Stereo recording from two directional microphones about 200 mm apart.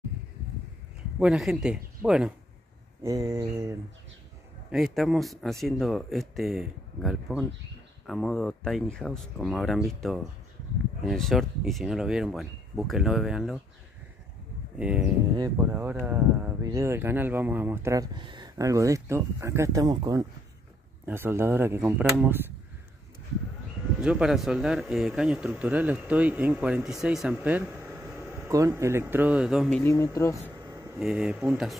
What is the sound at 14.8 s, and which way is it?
Speech, 5° right (ahead or behind).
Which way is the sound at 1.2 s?
Centre (ahead or behind).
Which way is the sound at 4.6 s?
Centre (ahead or behind).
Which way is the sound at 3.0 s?
15° right (ahead or behind).